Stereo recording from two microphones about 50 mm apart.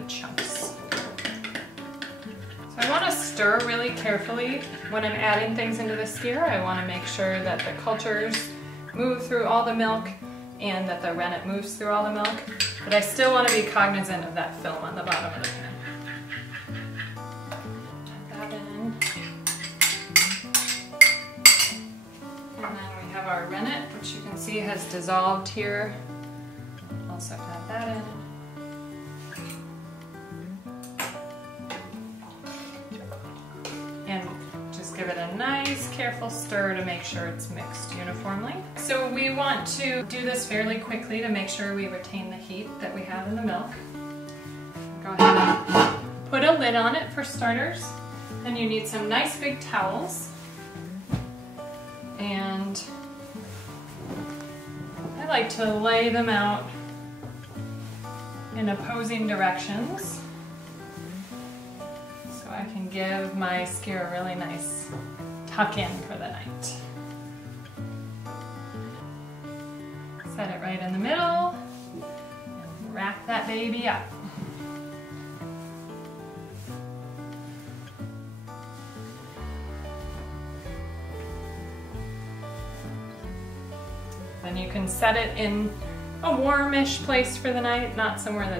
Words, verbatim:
chunks. So I want to stir really carefully when I'm adding things into the skyr. I want to make sure that the cultures move through all the milk and that the rennet moves through all the milk, but I still want to be cognizant of that film on the bottom of the pan. Add that in. And then we have our rennet, which you can see has dissolved here. Also add that in. And just give it a nice careful stir to make sure it's mixed uniformly. So we want to do this fairly quickly to make sure we retain the heat that we have in the milk. Go ahead and put a lid on it for starters. Then you need some nice big towels. And I like to lay them out in opposing directions, so I can give my skyr a really nice tuck in for the night. Set it right in the middle and wrap that baby up. Then you can set it in a warmish place for the night, not somewhere that's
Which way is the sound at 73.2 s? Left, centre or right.
Centre.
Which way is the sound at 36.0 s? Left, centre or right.
Centre.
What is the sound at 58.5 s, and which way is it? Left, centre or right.
A woman's voice, centre.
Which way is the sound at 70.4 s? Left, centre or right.
Centre.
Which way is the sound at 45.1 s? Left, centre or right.
Right.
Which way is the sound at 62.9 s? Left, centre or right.
Centre.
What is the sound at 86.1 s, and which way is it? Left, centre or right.
A woman's voice, centre.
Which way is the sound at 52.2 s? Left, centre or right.
Centre.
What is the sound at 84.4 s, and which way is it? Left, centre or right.
Music, centre.